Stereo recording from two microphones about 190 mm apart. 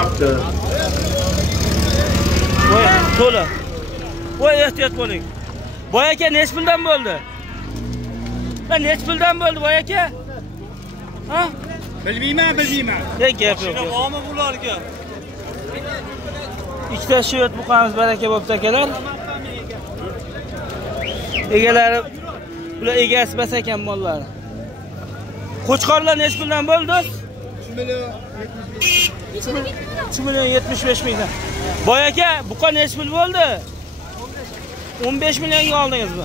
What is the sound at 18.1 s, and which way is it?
Speech, 30° right (ahead or behind).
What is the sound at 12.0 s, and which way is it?
A man's voice, 85° right.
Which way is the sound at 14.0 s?
60° right (ahead or behind).